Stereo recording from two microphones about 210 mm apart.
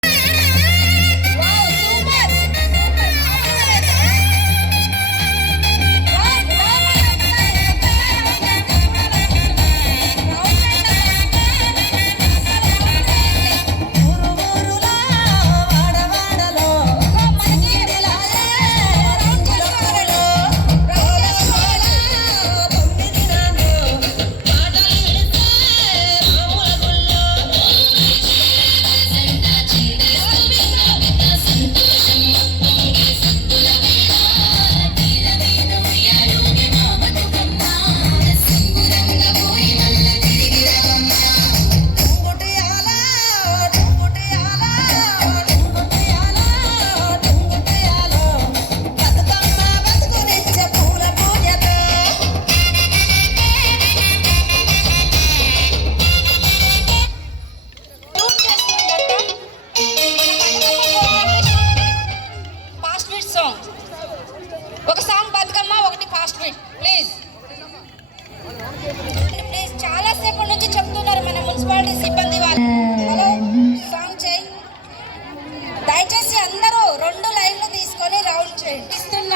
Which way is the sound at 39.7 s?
50° left (ahead or behind).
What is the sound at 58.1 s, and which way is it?
Music, 30° left (ahead or behind).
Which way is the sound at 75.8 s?
45° left (ahead or behind).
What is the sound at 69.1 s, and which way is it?
Music, 35° left (ahead or behind).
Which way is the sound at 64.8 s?
35° left (ahead or behind).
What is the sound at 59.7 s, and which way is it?
Music, 35° left (ahead or behind).